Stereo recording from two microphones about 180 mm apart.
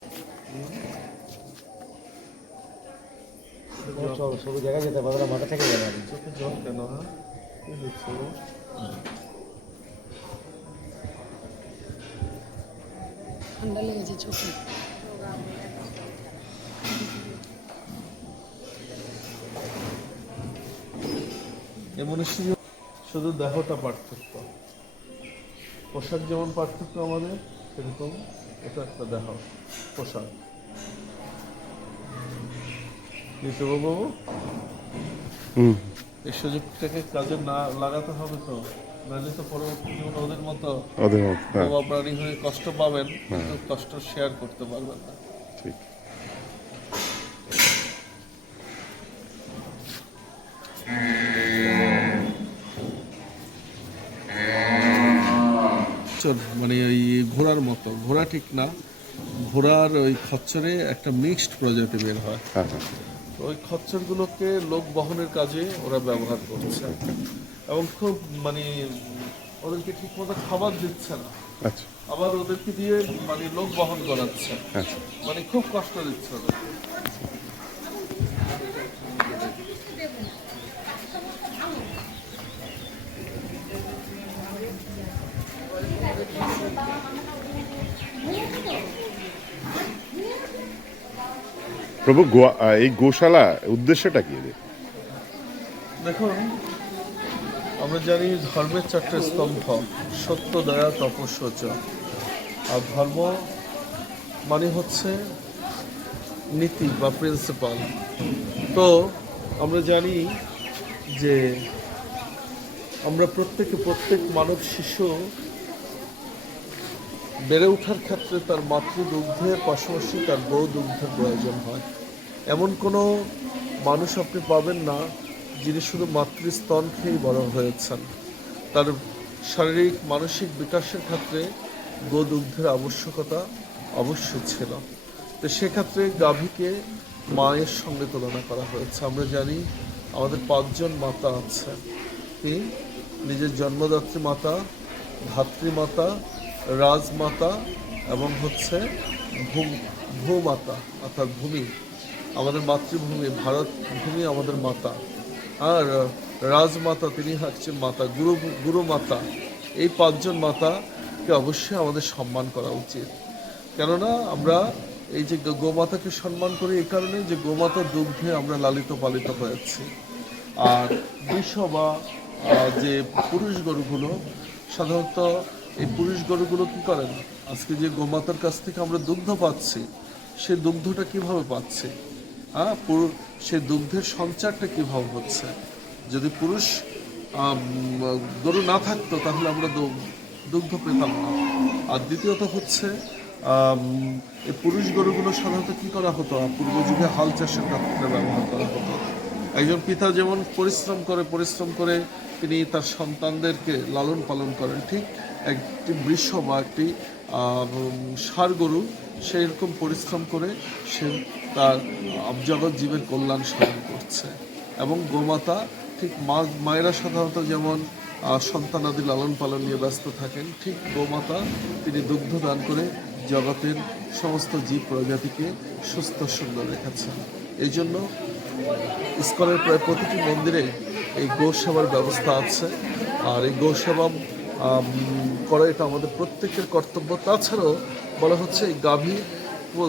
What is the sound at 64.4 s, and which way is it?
Speech, 15° right (ahead or behind).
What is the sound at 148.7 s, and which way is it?
Speech, 10° right (ahead or behind).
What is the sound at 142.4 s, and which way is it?
Speech, 20° right (ahead or behind).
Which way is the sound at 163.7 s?
5° right (ahead or behind).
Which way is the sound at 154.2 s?
5° right (ahead or behind).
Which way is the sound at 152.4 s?
Centre (ahead or behind).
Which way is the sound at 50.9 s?
65° right (ahead or behind).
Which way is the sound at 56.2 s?
65° right (ahead or behind).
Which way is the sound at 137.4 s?
15° right (ahead or behind).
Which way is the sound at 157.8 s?
5° left (ahead or behind).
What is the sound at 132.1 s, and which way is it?
Speech, 10° right (ahead or behind).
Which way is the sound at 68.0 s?
5° right (ahead or behind).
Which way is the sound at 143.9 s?
15° right (ahead or behind).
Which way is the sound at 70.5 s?
Centre (ahead or behind).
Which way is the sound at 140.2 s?
5° right (ahead or behind).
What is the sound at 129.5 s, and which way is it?
Speech, centre (ahead or behind).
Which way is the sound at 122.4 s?
15° right (ahead or behind).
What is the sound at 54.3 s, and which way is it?
Cattle, 70° right (ahead or behind).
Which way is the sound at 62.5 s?
10° right (ahead or behind).